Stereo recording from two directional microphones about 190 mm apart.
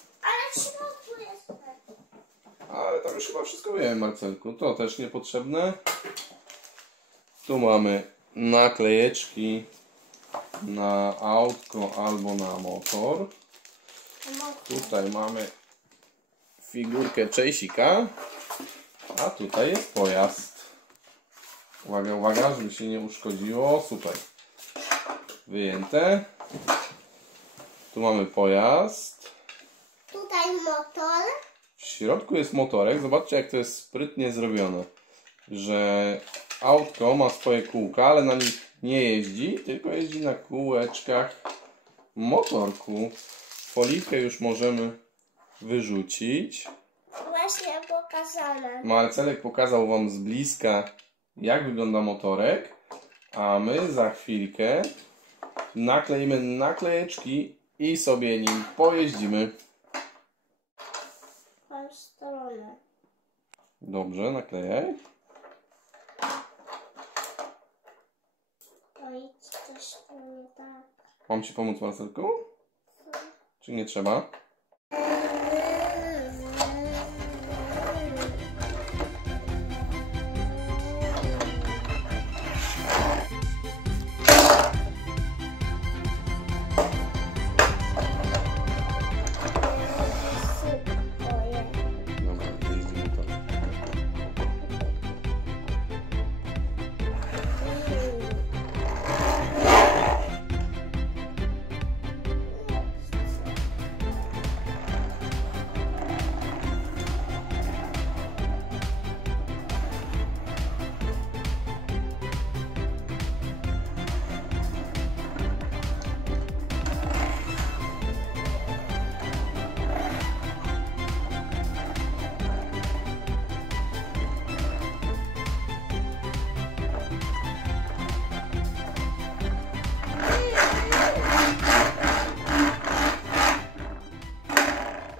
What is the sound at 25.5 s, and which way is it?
Speech, 35° right (ahead or behind).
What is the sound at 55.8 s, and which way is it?
Speech, 35° right (ahead or behind).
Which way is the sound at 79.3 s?
Centre (ahead or behind).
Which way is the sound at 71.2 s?
30° right (ahead or behind).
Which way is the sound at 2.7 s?
35° right (ahead or behind).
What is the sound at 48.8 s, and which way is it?
Speech, 40° right (ahead or behind).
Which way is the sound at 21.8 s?
25° right (ahead or behind).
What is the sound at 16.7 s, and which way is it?
Speech, 50° right (ahead or behind).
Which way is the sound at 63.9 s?
35° right (ahead or behind).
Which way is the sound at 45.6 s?
40° right (ahead or behind).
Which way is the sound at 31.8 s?
30° right (ahead or behind).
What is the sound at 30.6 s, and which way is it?
Child singing, 35° left (ahead or behind).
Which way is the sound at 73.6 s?
30° right (ahead or behind).